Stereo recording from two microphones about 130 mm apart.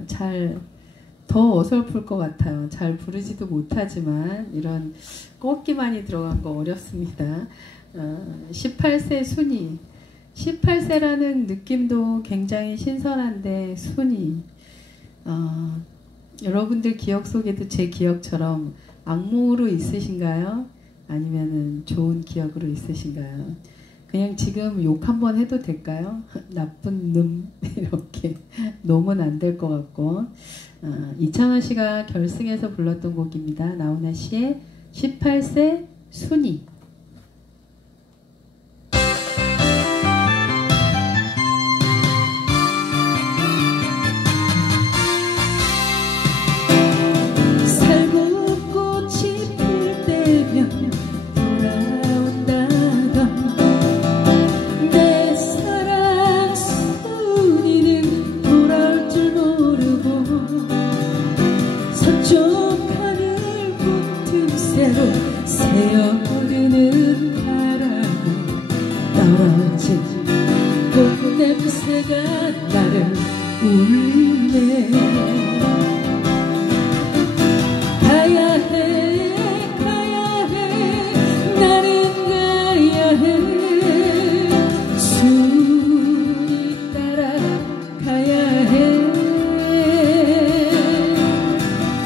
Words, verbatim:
잘 더 어설플 것 같아요. 잘 부르지도 못하지만 이런 꺾기만이 들어간 거 어렵습니다. 어, 십팔 세 순이, 십팔 세라는 느낌도 굉장히 신선한데 순이, 어, 여러분들 기억 속에도 제 기억처럼 악몽으로 있으신가요? 아니면은 좋은 기억으로 있으신가요? 그냥 지금 욕 한번 해도 될까요? 나쁜 놈 이렇게 놈은 안 될 것 같고, 어, 이찬원 씨가 결승에서 불렀던 곡입니다. 나훈아 씨의 십팔 세 순이. 새어오르는 바람에 떨어진 꽃냄새가 나를 울리네. 가야 해 가야 해 나는 가야 해 순이 따라 가야 해.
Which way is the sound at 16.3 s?
35° left (ahead or behind).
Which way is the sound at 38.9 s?
35° left (ahead or behind).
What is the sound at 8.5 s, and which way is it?
A woman's voice, 30° left (ahead or behind).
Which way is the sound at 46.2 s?
30° left (ahead or behind).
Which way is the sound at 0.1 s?
35° left (ahead or behind).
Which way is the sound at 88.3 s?
35° left (ahead or behind).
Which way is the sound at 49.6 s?
40° left (ahead or behind).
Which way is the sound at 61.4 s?
35° left (ahead or behind).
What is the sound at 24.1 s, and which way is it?
Speech, 35° left (ahead or behind).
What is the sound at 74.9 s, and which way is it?
Music, 35° left (ahead or behind).